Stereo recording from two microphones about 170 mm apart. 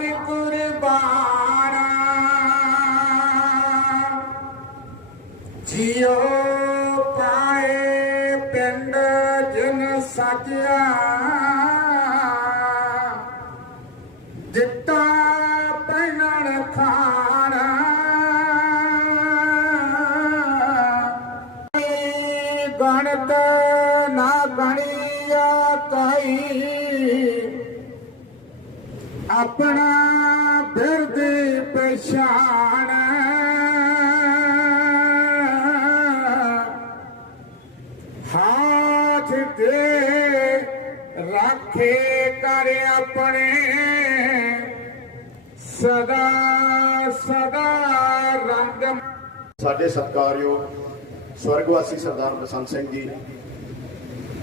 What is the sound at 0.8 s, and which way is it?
Singing, 40° left (ahead or behind).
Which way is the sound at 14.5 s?
85° left.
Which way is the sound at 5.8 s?
90° left.